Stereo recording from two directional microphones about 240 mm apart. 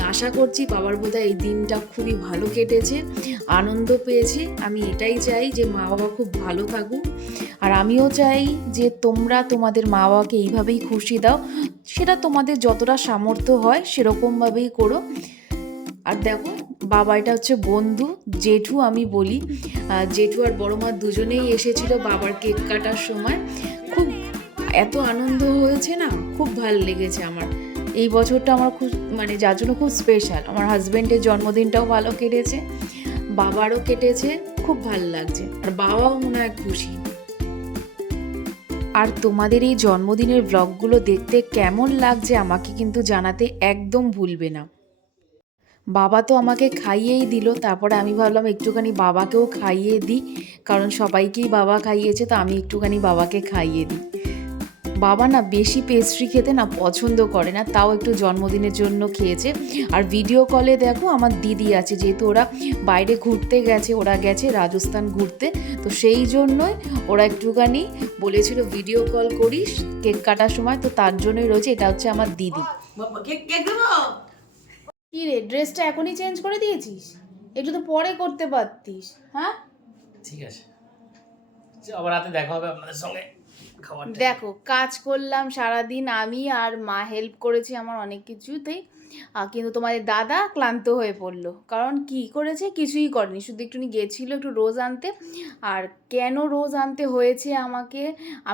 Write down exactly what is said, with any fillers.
আশা করছি বাবার বোধহয় এই দিনটা খুবই ভালো কেটেছে, আনন্দ পেয়েছে। আমি এটাই চাই যে মা বাবা খুব ভালো থাকুক, আর আমিও চাই যে তোমরা তোমাদের মা বাবাকে এইভাবেই খুশি দাও, সেটা তোমাদের যতটা সামর্থ্য হয় সেরকমভাবেই করো। আর দেখো বাবা এটা হচ্ছে বন্ধু, জেঠু আমি বলি, জেঠু আর বড় মা দুজনেই এসেছিল বাবার কেক কাটার সময়। খুব এত আনন্দ হয়েছে না, খুব ভালো লেগেছে আমার। এই বছরটা আমার খুব মানে যার জন্য খুব স্পেশাল। আমার হাজব্যান্ডের জন্মদিনটাও ভালো কেটেছে, বাবারও কেটেছে, খুব ভালো লাগছে, আর বাবাও মনে হয় খুশি। আর তোমাদের এই জন্মদিনের ব্লগগুলো দেখতে কেমন লাগছে আমাকে কিন্তু জানাতে একদম ভুলবে না। বাবা তো আমাকে খাইয়েই দিল, তারপরে আমি ভাবলাম একটুখানি বাবাকেও খাইয়ে দিই, কারণ সবাইকেই বাবা খাইয়েছে, তো আমি একটুখানি বাবাকে খাইয়ে দিই। বাবা না বেশি পেস্ট্রি খেতে না পছন্দ করে না, তাও একটু জন্মদিনের জন্য খেয়েছে। আর ভিডিও কলে দেখো আমার দিদি আছে, যেহেতু ওরা বাইরে ঘুরতে গেছে, ওরা গেছে রাজস্থান ঘুরতে, তো সেই জন্যই ওরা একটুখানি বলেছিল ভিডিও কল করিস কেক কাটার সময়, তো তার জন্যই রয়েছে। এটা হচ্ছে আমার দিদি। কি রে, ড্রেসটা এখনই চেঞ্জ করে দিয়েছিস? একটু তো পরে করতে পারতিস। হ্যাঁ ঠিক আছে, আবার রাতে দেখা হবে আপনাদের সঙ্গে। দেখো কাজ করলাম সারাদিন, আমি আর মা হেল্প করেছি আমার অনেক কিছুতেই, কিন্তু তোমাদের দাদা ক্লান্ত হয়ে পড়লো। কারণ কি করেছে, কিছুই করেনি, শুধু একটুখানি গেছিলো একটু রোজ আনতে। আর কেন রোজ আনতে হয়েছে আমাকে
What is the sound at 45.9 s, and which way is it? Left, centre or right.
Speech, right.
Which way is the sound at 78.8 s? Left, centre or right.
Centre.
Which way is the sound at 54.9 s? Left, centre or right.
Right.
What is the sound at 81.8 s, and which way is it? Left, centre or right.
A woman's voice, centre.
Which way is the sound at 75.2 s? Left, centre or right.
Centre.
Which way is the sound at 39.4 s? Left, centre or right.
Right.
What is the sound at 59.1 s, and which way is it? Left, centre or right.
Speech, right.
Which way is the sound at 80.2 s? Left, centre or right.
Centre.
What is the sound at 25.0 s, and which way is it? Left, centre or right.
Speech, right.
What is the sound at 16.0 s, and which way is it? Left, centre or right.
Speech, right.